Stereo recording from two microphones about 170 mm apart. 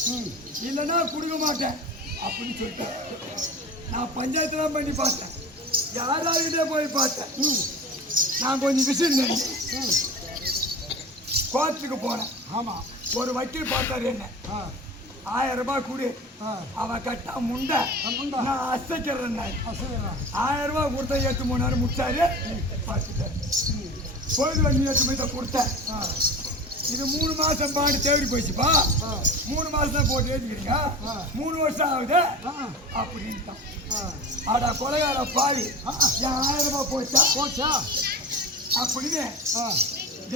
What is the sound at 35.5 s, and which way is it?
Speech, 30° right (ahead or behind).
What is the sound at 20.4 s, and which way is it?
Speech, 15° right (ahead or behind).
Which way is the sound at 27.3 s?
35° right (ahead or behind).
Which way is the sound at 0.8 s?
50° right (ahead or behind).